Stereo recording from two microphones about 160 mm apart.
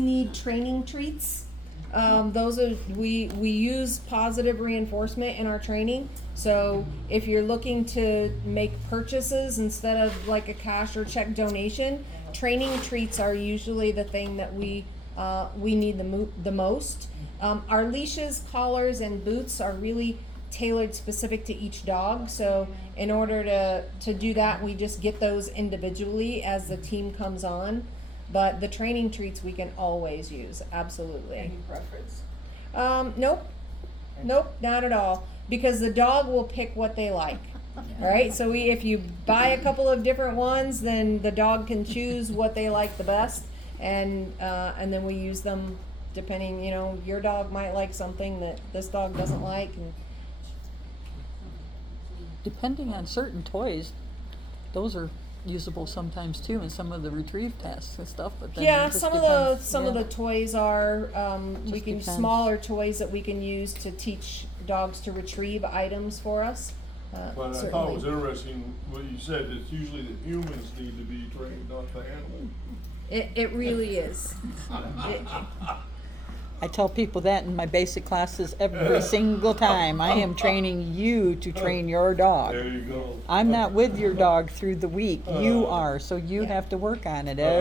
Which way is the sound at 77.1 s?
Centre (ahead or behind).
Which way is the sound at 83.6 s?
20° left (ahead or behind).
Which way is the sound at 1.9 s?
50° left (ahead or behind).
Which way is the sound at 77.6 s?
20° left (ahead or behind).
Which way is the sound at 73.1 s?
30° left (ahead or behind).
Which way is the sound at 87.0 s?
20° left (ahead or behind).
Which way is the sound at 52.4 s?
30° left (ahead or behind).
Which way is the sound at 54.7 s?
30° left (ahead or behind).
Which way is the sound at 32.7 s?
50° left (ahead or behind).